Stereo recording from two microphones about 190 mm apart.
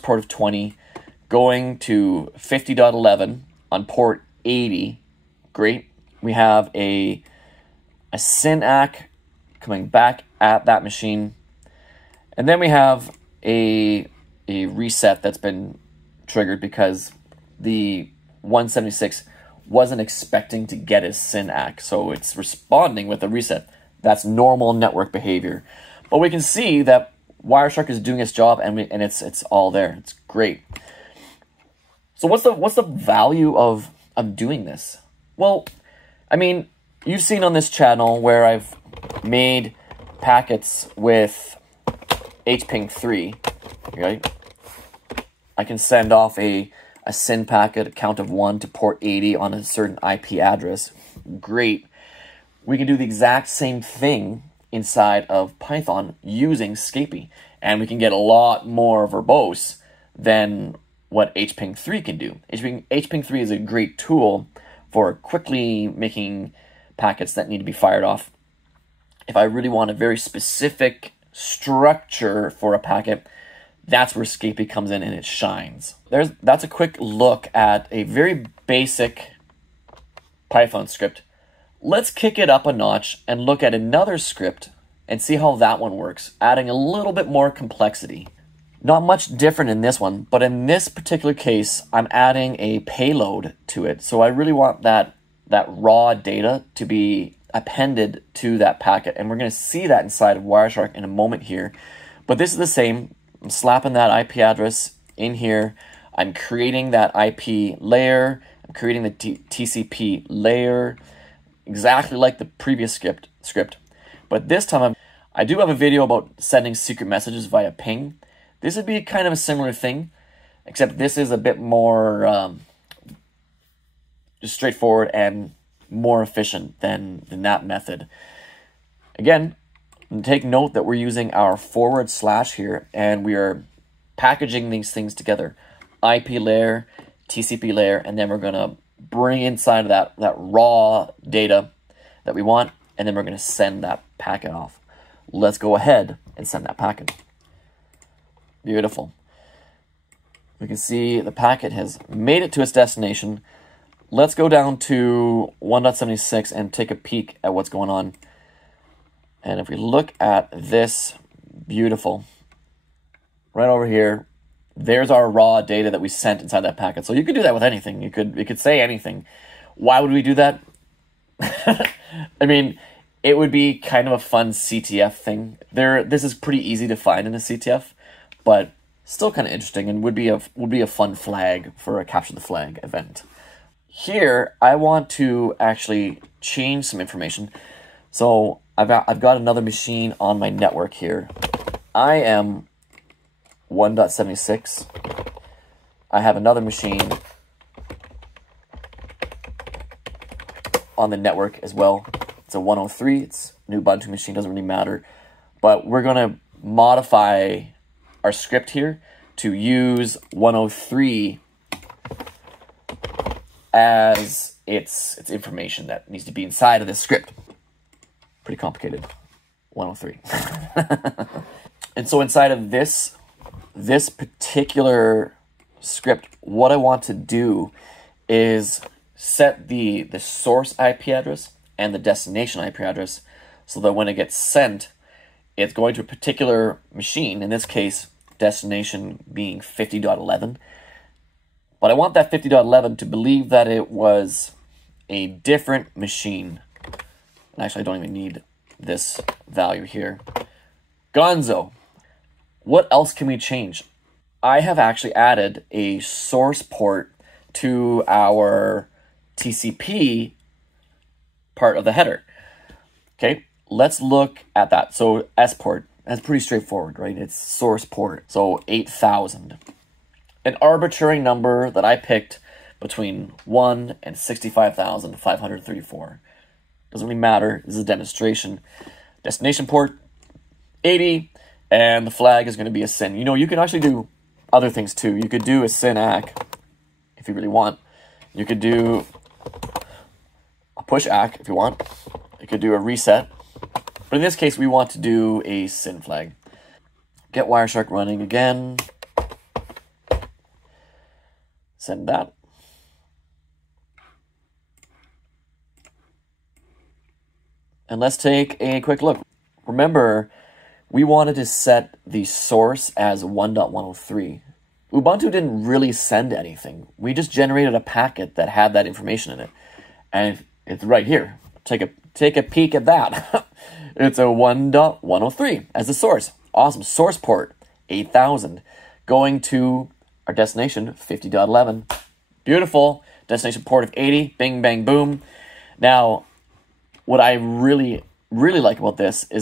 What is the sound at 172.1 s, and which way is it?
Speech, centre (ahead or behind).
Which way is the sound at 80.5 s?
5° left (ahead or behind).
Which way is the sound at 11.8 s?
5° left (ahead or behind).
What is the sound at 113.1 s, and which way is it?
Speech, centre (ahead or behind).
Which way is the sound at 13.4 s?
5° left (ahead or behind).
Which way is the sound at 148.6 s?
Centre (ahead or behind).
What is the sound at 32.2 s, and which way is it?
Speech, 5° left (ahead or behind).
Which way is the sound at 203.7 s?
20° left (ahead or behind).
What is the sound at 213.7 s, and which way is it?
Speech, 10° left (ahead or behind).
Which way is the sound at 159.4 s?
Centre (ahead or behind).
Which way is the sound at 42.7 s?
10° left (ahead or behind).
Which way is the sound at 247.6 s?
Centre (ahead or behind).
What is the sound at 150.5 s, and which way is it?
Speech, 15° left (ahead or behind).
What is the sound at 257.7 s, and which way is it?
Speech, 5° left (ahead or behind).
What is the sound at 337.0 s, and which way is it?
Speech, 5° left (ahead or behind).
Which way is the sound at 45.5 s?
10° left (ahead or behind).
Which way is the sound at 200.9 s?
10° left (ahead or behind).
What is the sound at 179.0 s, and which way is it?
Speech, 15° left (ahead or behind).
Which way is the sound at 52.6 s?
10° left (ahead or behind).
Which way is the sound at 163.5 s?
15° left (ahead or behind).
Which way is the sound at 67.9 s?
5° left (ahead or behind).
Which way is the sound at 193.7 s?
15° left (ahead or behind).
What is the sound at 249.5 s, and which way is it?
Speech, centre (ahead or behind).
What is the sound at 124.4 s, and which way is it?
Speech, 5° left (ahead or behind).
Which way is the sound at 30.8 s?
Centre (ahead or behind).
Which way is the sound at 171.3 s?
10° left (ahead or behind).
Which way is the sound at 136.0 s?
5° right (ahead or behind).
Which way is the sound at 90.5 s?
Centre (ahead or behind).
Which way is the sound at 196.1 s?
15° left (ahead or behind).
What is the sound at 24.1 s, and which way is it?
Speech, 15° left (ahead or behind).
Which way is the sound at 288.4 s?
Centre (ahead or behind).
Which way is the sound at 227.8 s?
Centre (ahead or behind).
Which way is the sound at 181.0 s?
Centre (ahead or behind).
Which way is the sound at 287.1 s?
10° left (ahead or behind).